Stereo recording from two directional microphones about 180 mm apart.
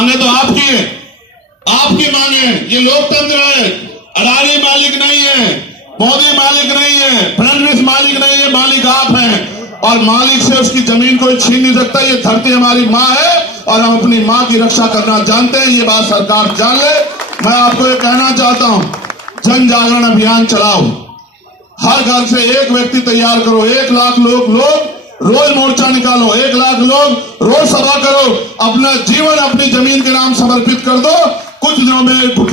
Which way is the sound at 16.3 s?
20° left (ahead or behind).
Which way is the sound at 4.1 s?
40° left (ahead or behind).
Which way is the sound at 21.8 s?
20° left (ahead or behind).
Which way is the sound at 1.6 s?
45° left (ahead or behind).